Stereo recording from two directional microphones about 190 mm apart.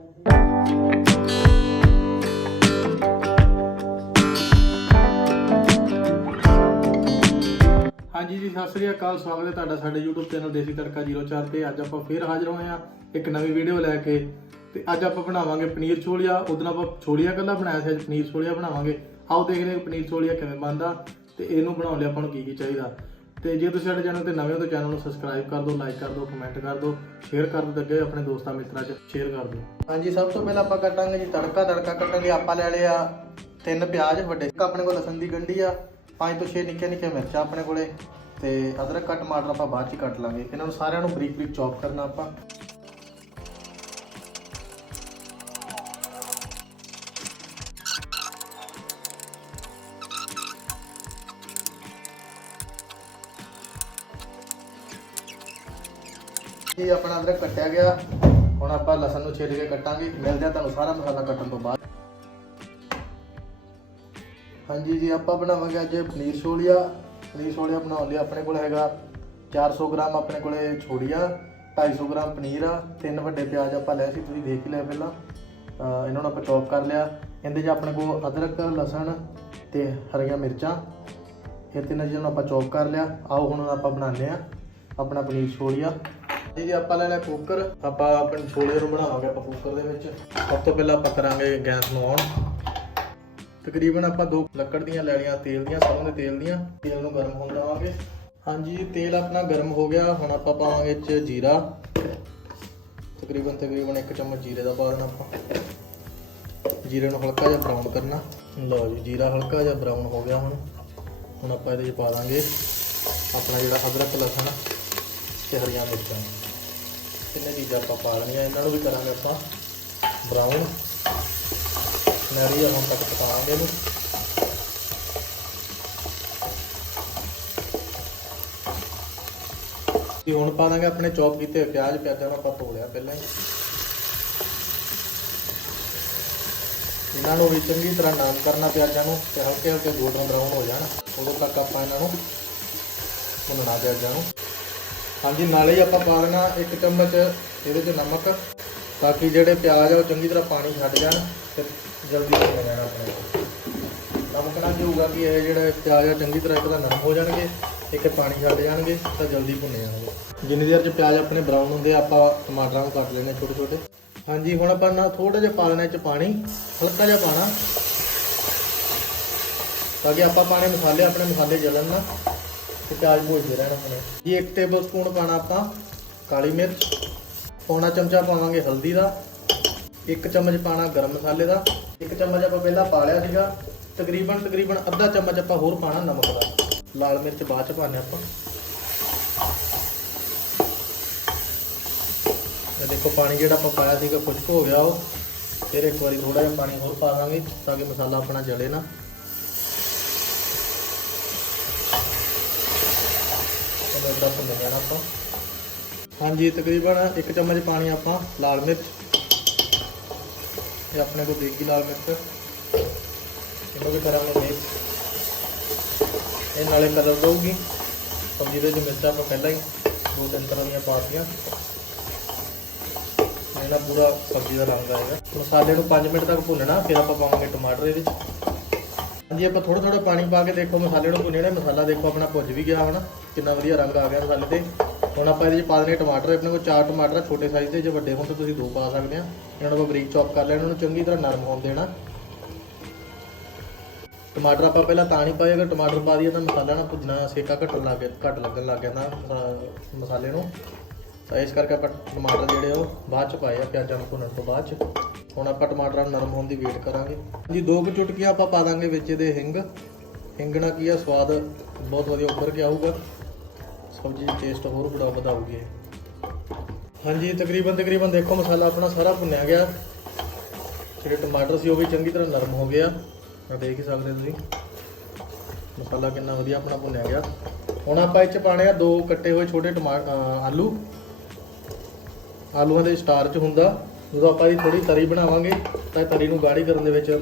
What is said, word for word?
ਹਾਂਜੀ ਜੀ, ਸਤਿ ਸ੍ਰੀ ਅਕਾਲ। ਸਵਾਗਤ ਹੈ ਤੁਹਾਡਾ ਸਾਡੇ YouTube ਚੈਨਲ ਦੇਸੀ ਤੜਕਾ ਜ਼ੀਰੋ ਚਾਰ ਤੇ। ਅੱਜ ਆਪਾਂ ਫੇਰ ਹਾਜ਼ਰ ਹੋਏ ਹਾਂ ਇੱਕ ਨਵੀਂ ਵੀਡੀਓ ਲੈ ਕੇ। ਤੇ ਅੱਜ ਆਪਾਂ ਬਣਾਵਾਂਗੇ ਪਨੀਰ ਛੋਲੀਆ। ਉਦੋਂ ਆਪਾਂ ਛੋਲੀਆ ਇਕੱਲਾ ਬਣਾਇਆ ਸੀ, ਅੱਜ ਪਨੀਰ ਛੋਲੀਆ ਬਣਾਵਾਂਗੇ। ਆਓ ਦੇਖਦੇ ਹਾਂ ਪਨੀਰ ਛੋਲੀਆ ਕਿਵੇਂ ਬਣਦਾ ਤੇ ਇਹਨੂੰ ਬਣਾਉਣ ਲਈ ਆਪਾਂ ਨੂੰ ਕੀ ਕੀ ਚਾਹੀਦਾ। ਤੇ ਜੇ ਤੁਸੀਂ ਸਾਡੇ ਚੈਨਲ ਤੇ ਨਵੇਂ ਹੋ ਤਾਂ ਚੈਨਲ ਨੂੰ ਸਬਸਕ੍ਰਾਈਬ ਕਰ ਦਿਓ, ਲਾਈਕ ਕਰ ਦਿਓ, ਕਮੈਂਟ ਕਰ ਦਿਓ, ਸ਼ੇਅਰ ਕਰ ਦਿਓ, ਅੱਗੇ ਆਪਣੇ ਦੋਸਤਾਂ ਮਿੱਤਰਾਂ 'ਚ ਸ਼ੇਅਰ ਕਰ ਦਿਓ। ਹਾਂਜੀ, ਸਭ ਤੋਂ ਪਹਿਲਾਂ ਆਪਾਂ ਕੱਟਾਂਗੇ ਜੀ ਤੜਕਾ। ਤੜਕਾ ਕੱਟਣ ਲਈ ਆਪਾਂ ਲੈ ਲਿਆ ਤਿੰਨ ਪਿਆਜ਼ ਵੱਡੇ, ਇੱਕ ਆਪਣੇ ਕੋਲ ਲਸਣ ਦੀ ਗੰਢੀ ਆ, ਪੰਜ ਤੋਂ ਛੇ ਨਿੱਕੀਆਂ ਨਿੱਕੀਆਂ ਮਿਰਚਾਂ ਆਪਣੇ ਕੋਲੇ, ਤੇ ਅਦਰਕ ਕੱਟ ਟਮਾਟਰ ਆਪਾਂ ਬਾਅਦ 'ਚ ਕੱਟ ਲਾਂਗੇ। ਇਹਨਾਂ ਨੂੰ ਸਾਰਿਆਂ ਨੂੰ ਬਰੀਕ ਬਰੀਕ ਚੌਪ ਕਰਨਾ ਆਪਾਂ। ਜੀ ਆਪਣਾ ਅਦਰਕ ਕੱਟਿਆ ਗਿਆ, ਹੁਣ ਆਪਾਂ ਲਸਣ ਨੂੰ ਛਿੱਲ ਕੇ ਕੱਟਾਂਗੇ। ਮਿਲਦੇ ਆ ਤੁਹਾਨੂੰ ਸਾਰਾ ਮਸਾਲਾ ਕੱਟਣ ਤੋਂ ਬਾਅਦ। ਹਾਂਜੀ ਜੀ, ਆਪਾਂ ਬਣਾਵਾਂਗੇ ਅੱਜ ਪਨੀਰ ਛੋਲੀਆ। ਪਨੀਰ ਛੋਲੀਆ ਬਣਾਉਣ ਲਈ ਆਪਣੇ ਕੋਲ ਹੈਗਾ ਚਾਰ ਸੌ ਗ੍ਰਾਮ ਆਪਣੇ ਕੋਲ ਛੋਲੀਆ, ਢਾਈ ਸੌ ਗ੍ਰਾਮ ਪਨੀਰ ਆ, ਤਿੰਨ ਵੱਡੇ ਪਿਆਜ਼ ਆਪਾਂ ਲਏ ਸੀ, ਤੁਸੀਂ ਦੇਖ ਹੀ ਲਿਆ ਪਹਿਲਾਂ। ਇਹਨਾਂ ਨੂੰ ਆਪਾਂ ਚੌਪ ਕਰ ਲਿਆ। ਇਹਦੇ 'ਚ ਆਪਣੇ ਕੋਲ ਅਦਰਕ, ਲਸਣ ਤੇ ਹਰੀਆਂ ਮਿਰਚਾਂ, ਇਹ ਤਿੰਨਾਂ ਚੀਜ਼ਾਂ ਨੂੰ ਆਪਾਂ ਚੌਪ ਕਰ ਲਿਆ। ਆਓ ਹੁਣ ਆਪਾਂ ਬਣਾਉਂਦੇ ਹਾਂ ਆਪਣਾ ਪਨੀਰ ਛੋਲੀਆ। ਜੀ ਆਪਾਂ ਲੈ ਲਿਆ ਕੁੱਕਰ। ਆਪਾਂ ਆਪਣੇ ਛੋਲੇ ਨੂੰ ਬਣਾਵਾਂਗੇ ਆਪਾਂ ਕੁੱਕਰ ਦੇ ਵਿੱਚ। ਸਭ ਤੋਂ ਪਹਿਲਾਂ ਆਪਾਂ ਕਰਾਂਗੇ ਗੈਸ ਨੂੰ ਔਨ। ਤਕਰੀਬਨ ਆਪਾਂ ਦੋ ਲੱਕੜ ਦੀਆਂ ਲੈ ਲਈਆਂ ਤੇਲ ਦੀਆਂ, ਸਰੋਂ ਦੇ ਤੇਲ ਦੀਆਂ। ਤੇਲ ਨੂੰ ਗਰਮ ਹੋਣ ਦੇਵਾਂਗੇ। ਹਾਂਜੀ, ਤੇਲ ਆਪਣਾ ਗਰਮ ਹੋ ਗਿਆ। ਹੁਣ ਆਪਾਂ ਪਾਵਾਂਗੇ ਇਹ 'ਚ ਜੀਰਾ, ਤਕਰੀਬਨ ਤਕਰੀਬਨ ਇੱਕ ਚਮਚ ਜੀਰੇ ਦਾ ਪਾ ਦੇਣਾ ਆਪਾਂ। ਜੀਰੇ ਨੂੰ ਹਲਕਾ ਜਿਹਾ ਬਰਾਊਨ ਕਰਨਾ। ਲਓ ਜੀ, ਜੀਰਾ ਹਲਕਾ ਜਿਹਾ ਬਰਾਊਨ ਹੋ ਗਿਆ। ਹੁਣ ਹੁਣ ਆਪਾਂ ਇਹਦੇ 'ਚ ਪਾ ਦਾਂਗੇ ਆਪਣਾ ਜਿਹੜਾ ਅਦਰਕ, ਲਸਣ ਤੇ ਹਰੀਆਂ ਮਿਰਚਾਂ, ਤਿੰਨੇ ਚੀਜ਼ਾਂ ਆਪਾਂ ਪਾ ਲੈਣੀਆਂ। ਇਹਨਾਂ ਨੂੰ ਵੀ ਕਰਾਂਗੇ ਆਪਾਂ ਬਰਾਊਨ, ਸੁਨਹਿਰੀ ਹੁਣ ਤੱਕ ਪਕਾਵਾਂਗੇ ਇਹਨੂੰ। ਤੇ ਹੁਣ ਪਾ ਦਾਂਗੇ ਆਪਣੇ ਚੌਪ ਕੀਤੇ ਪਿਆਜ਼। ਪਿਆਜ਼ਾਂ ਨੂੰ ਆਪਾਂ ਧੋ ਲਿਆ ਪਹਿਲਾਂ ਹੀ। ਇਹਨਾਂ ਨੂੰ ਵੀ ਚੰਗੀ ਤਰ੍ਹਾਂ ਨਾਮ ਕਰਨਾ ਪਿਆਜ਼ਾਂ ਨੂੰ, ਤੇ ਹਲਕੇ ਹਲਕੇ ਗੋਲਡਨ ਬਰਾਊਨ ਹੋ ਜਾਣ ਉਦੋਂ ਤੱਕ ਆਪਾਂ ਇਹਨਾਂ ਨੂੰ ਭੁੰਨਣਾ ਪਿਆਜ਼ਾਂ ਨੂੰ। ਹਾਂਜੀ, ਨਾਲੇ ਹੀ ਆਪਾਂ ਪਾ ਦੇਣਾ ਇੱਕ ਚਮਚ ਇਹਦੇ 'ਚ ਨਮਕ, ਤਾਂ ਕਿ ਜਿਹੜੇ ਪਿਆਜ਼ ਆ ਉਹ ਚੰਗੀ ਤਰ੍ਹਾਂ ਪਾਣੀ ਛੱਡ ਜਾਣ ਤੇ ਜਲਦੀ ਭੁੰਨ ਜਾਣਾ ਆਪਣੇ। ਨਮਕ ਨਾਲ ਕੀ ਹੋਊਗਾ ਕਿ ਇਹ ਜਿਹੜੇ ਪਿਆਜ਼ ਆ ਚੰਗੀ ਤਰ੍ਹਾਂ ਇੱਕ ਤਾਂ ਨਰਮ ਹੋ ਜਾਣਗੇ, ਇੱਕ ਪਾਣੀ ਛੱਡ ਜਾਣਗੇ ਤਾਂ ਜਲਦੀ ਭੁੰਨ ਜਾਣਗੇ। ਜਿੰਨੀ ਦੇਰ 'ਚ ਪਿਆਜ਼ ਆਪਣੇ ਬਰਾਊਨ ਹੁੰਦੇ ਆਪਾਂ ਟਮਾਟਰਾਂ ਨੂੰ ਕੱਟ ਲੈਣੇ ਛੋਟੇ ਛੋਟੇ। ਹਾਂਜੀ, ਹੁਣ ਆਪਾਂ ਨਾ ਥੋੜ੍ਹਾ ਜਿਹਾ ਪਾ ਲੈਣਾ ਇਹ 'ਚ ਪਾਣੀ, ਹਲਕਾ ਜਿਹਾ ਪਾਣਾ, ਤਾਂ ਕਿ ਆਪਾਂ ਪਾਣੇ ਮਸਾਲੇ ਆਪਣੇ ਮਸਾਲੇ ਜਲਣ ਨਾ ਤੇ ਪਿਆਜ਼ ਭੁੱਜਦੇ ਰਹਿਣ ਆਪਣੇ। ਜੀ ਇੱਕ ਟੇਬਲ ਸਪੂਨ ਪਾਣਾ ਆਪਾਂ ਕਾਲੀ ਮਿਰਚ, ਪੌਣਾ ਚਮਚਾ ਪਾਵਾਂਗੇ ਹਲਦੀ ਦਾ, ਇੱਕ ਚਮਚ ਪਾਣਾ ਗਰਮ ਮਸਾਲੇ ਦਾ, ਇੱਕ ਚਮਚ ਆਪਾਂ ਪਹਿਲਾਂ ਪਾ ਲਿਆ ਸੀਗਾ, ਤਕਰੀਬਨ ਤਕਰੀਬਨ ਅੱਧਾ ਚਮਚ ਆਪਾਂ ਹੋਰ ਪਾਣਾ ਨਮਕ ਦਾ। ਲਾਲ ਮਿਰਚ ਬਾਅਦ 'ਚ ਪਾਉਂਦੇ ਆਪਾਂ। ਇਹ ਦੇਖੋ ਪਾਣੀ ਜਿਹੜਾ ਆਪਾਂ ਪਾਇਆ ਸੀਗਾ ਖੁਸ਼ਕ ਹੋ ਗਿਆ ਉਹ। ਫਿਰ ਇੱਕ ਵਾਰੀ ਥੋੜ੍ਹਾ ਜਿਹਾ ਪਾਣੀ ਹੋਰ ਪਾ ਦਾਂਗੇ ਤਾਂ ਕਿ ਮਸਾਲਾ ਆਪਣਾ ਜਲੇ ਨਾ। ਇੱਦਾਂ ਭੁੰਨ ਜਾਣਾ ਆਪਾਂ। ਹਾਂਜੀ, ਤਕਰੀਬਨ ਇੱਕ ਚਮਚ ਪਾਣੀ ਆਪਾਂ ਲਾਲ ਮਿਰਚ, ਇਹ ਆਪਣੇ ਕੋਲ ਦੇਗੀ ਲਾਲ ਮਿਰਚ, ਇਹਨੂੰ ਵੀ ਕਰਾਂਗੇ ਮਿਕਸ। ਇਹ ਨਾਲੇ ਕਲਰ ਦਊਗੀ ਸਬਜ਼ੀ ਦੇ ਵਿੱਚ। ਮਿਰਚਾਂ ਆਪਾਂ ਪਹਿਲਾਂ ਹੀ ਦੋ ਤਿੰਨ ਤਰ੍ਹਾਂ ਦੀਆਂ ਪਾਤੀਆਂ, ਇਹਦਾ ਪੂਰਾ ਸਬਜ਼ੀ ਦਾ ਰੰਗ ਆਏਗਾ। ਮਸਾਲੇ ਨੂੰ ਪੰਜ ਮਿੰਟ ਤੱਕ ਭੁੰਨਣਾ, ਫਿਰ ਆਪਾਂ ਪਾਵਾਂਗੇ ਟਮਾਟਰ ਇਹਦੇ ਵਿੱਚ। ਹਾਂਜੀ, ਆਪਾਂ ਥੋੜ੍ਹਾ ਥੋੜ੍ਹਾ ਪਾਣੀ ਪਾ ਕੇ ਦੇਖੋ ਮਸਾਲੇ ਨੂੰ ਭੁੰਨਣਾ। ਮਸਾਲਾ ਦੇਖੋ ਆਪਣਾ ਭੁੱਜ ਵੀ ਗਿਆ ਹੁਣ, ਕਿੰਨਾ ਵਧੀਆ ਰੰਗ ਆ ਗਿਆ ਮਸਾਲੇ 'ਤੇ। ਹੁਣ ਆਪਾਂ ਇਹਦੇ 'ਚ ਪਾ ਦੇਣੇ ਟਮਾਟਰ। ਆਪਣੇ ਕੋਲ ਚਾਰ ਟਮਾਟਰ ਛੋਟੇ ਸਾਈਜ਼ ਦੇ, ਜੇ ਵੱਡੇ ਹੋਣ ਤਾਂ ਤੁਸੀਂ ਦੋ ਪਾ ਸਕਦੇ ਆ। ਇਹਨਾਂ ਨੂੰ ਆਪਾਂ ਬਰੀਕ ਚੌਪ ਕਰ ਲੈਣਾ, ਇਹਨਾਂ ਨੂੰ ਚੰਗੀ ਤਰ੍ਹਾਂ ਨਰਮ ਹੋਣ ਦੇਣਾ। ਟਮਾਟਰ ਆਪਾਂ ਪਹਿਲਾਂ ਤਾਂ ਨਹੀਂ ਪਾਏ, ਅਗਰ ਟਮਾਟਰ ਪਾ ਦਈਏ ਤਾਂ ਮਸਾਲਾ ਨਾ ਭੁੱਜਣਾ, ਸੇਕਾ ਘੱਟਣ ਲੱਗ ਘੱਟ ਲੱਗਣ ਲੱਗ ਜਾਂਦਾ ਮਸਾਲੇ ਨੂੰ, ਤਾਂ ਇਸ ਕਰਕੇ ਆਪਾਂ ਟਮਾਟਰ ਜਿਹੜੇ ਉਹ ਬਾਅਦ 'ਚ ਪਾਏ ਆ ਪਿਆਜ਼ਾਂ ਨੂੰ ਭੁੰਨਣ ਤੋਂ ਬਾਅਦ 'ਚ। ਹੁਣ ਆਪਾਂ ਟਮਾਟਰਾਂ ਨੂੰ ਨਰਮ ਹੋਣ ਦੀ ਵੇਟ ਕਰਾਂਗੇ। ਜੀ ਦੋ ਕੁ ਚੁਟਕੀਆਂ ਆਪਾਂ ਪਾ ਦਾਂਗੇ ਵਿੱਚ ਇਹਦੇ ਹਿੰਗ। ਹਿੰਗ ਨਾਲ ਕੀ ਆ ਸਵਾਦ ਬਹੁਤ ਵਧੀਆ ਉੱਭਰ ਕੇ ਆਊਗਾ, ਸਬਜ਼ੀ ਦਾ ਟੇਸਟ ਹੋਰ ਬੜਾ ਵਧਾਊਗੀ। ਹਾਂਜੀ, ਤਕਰੀਬਨ ਤਕਰੀਬਨ ਦੇਖੋ ਮਸਾਲਾ ਆਪਣਾ ਸਾਰਾ ਭੁੰਨਿਆ ਗਿਆ। ਜਿਹੜੇ ਟਮਾਟਰ ਸੀ ਉਹ ਵੀ ਚੰਗੀ ਤਰ੍ਹਾਂ ਨਰਮ ਹੋ ਗਿਆ, ਦੇਖ ਹੀ ਸਕਦੇ ਤੁਸੀਂ ਮਸਾਲਾ ਕਿੰਨਾ ਵਧੀਆ ਆਪਣਾ ਭੁੰਨਿਆ ਗਿਆ। ਹੁਣ ਆਪਾਂ ਇਹ 'ਚ ਪਾਣੇ ਆ ਦੋ ਕੱਟੇ ਹੋਏ ਛੋਟੇ ਟਮਾਟਰ ਆਲੂ। ਆਲੂਆਂ ਦੇ ਸਟਾਰਚ ਹੁੰਦਾ, ਜਦੋਂ ਆਪਾਂ ਇਹ ਥੋੜ੍ਹੀ ਤਰੀ ਬਣਾਵਾਂਗੇ ਤਾਂ ਤਰੀ ਨੂੰ ਗਾੜੀ ਕਰਨ ਦੇ ਵਿੱਚ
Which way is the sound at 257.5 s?
45° left (ahead or behind).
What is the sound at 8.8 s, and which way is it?
Speech, centre (ahead or behind).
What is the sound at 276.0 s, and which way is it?
Speech, 50° left (ahead or behind).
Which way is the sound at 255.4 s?
50° left (ahead or behind).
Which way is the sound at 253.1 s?
50° left (ahead or behind).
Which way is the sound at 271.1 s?
50° left (ahead or behind).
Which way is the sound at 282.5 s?
50° left (ahead or behind).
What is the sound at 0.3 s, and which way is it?
Music, centre (ahead or behind).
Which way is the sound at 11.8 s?
Centre (ahead or behind).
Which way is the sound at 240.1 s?
50° left (ahead or behind).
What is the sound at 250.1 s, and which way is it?
A man's voice, 55° left (ahead or behind).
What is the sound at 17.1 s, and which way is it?
Speech, 15° left (ahead or behind).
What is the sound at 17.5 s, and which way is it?
Speech, centre (ahead or behind).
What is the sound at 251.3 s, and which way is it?
A man's voice, 50° left (ahead or behind).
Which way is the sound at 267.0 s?
50° left (ahead or behind).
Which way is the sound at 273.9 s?
50° left (ahead or behind).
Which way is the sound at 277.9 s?
55° left (ahead or behind).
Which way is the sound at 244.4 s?
50° left (ahead or behind).